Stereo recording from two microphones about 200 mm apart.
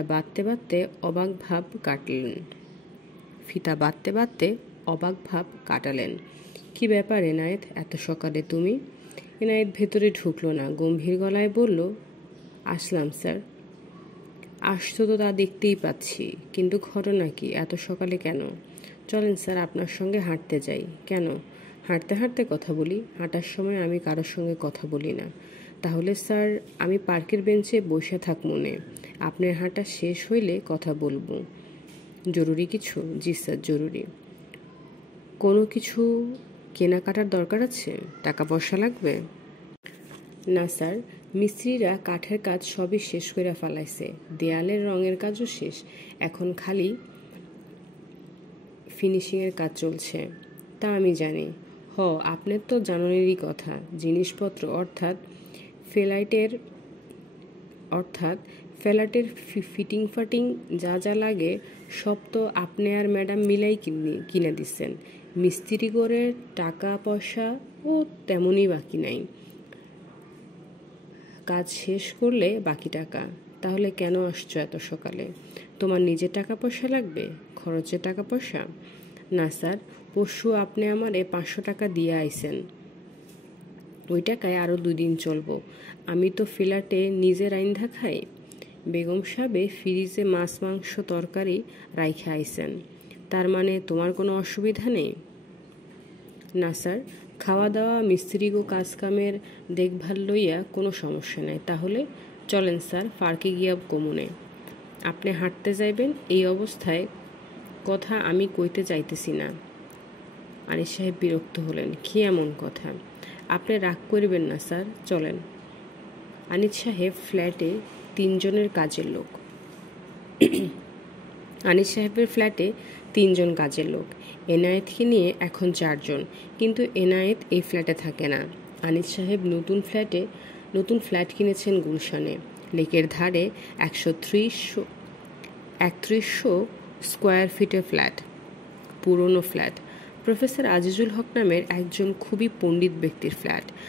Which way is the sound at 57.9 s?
50° left (ahead or behind).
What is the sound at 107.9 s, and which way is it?
Speech, 60° left (ahead or behind).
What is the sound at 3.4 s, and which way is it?
A woman's voice, 55° left (ahead or behind).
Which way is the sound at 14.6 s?
50° left (ahead or behind).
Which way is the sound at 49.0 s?
55° left (ahead or behind).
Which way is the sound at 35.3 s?
50° left (ahead or behind).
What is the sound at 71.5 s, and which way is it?
A woman's voice, 50° left (ahead or behind).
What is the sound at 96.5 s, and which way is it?
A woman's voice, 55° left (ahead or behind).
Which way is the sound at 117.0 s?
55° left (ahead or behind).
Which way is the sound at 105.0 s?
55° left (ahead or behind).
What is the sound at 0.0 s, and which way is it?
A woman's voice, 50° left (ahead or behind).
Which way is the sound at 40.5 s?
50° left (ahead or behind).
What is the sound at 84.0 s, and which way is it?
A woman's voice, 55° left (ahead or behind).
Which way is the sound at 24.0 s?
45° left (ahead or behind).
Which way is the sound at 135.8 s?
50° left (ahead or behind).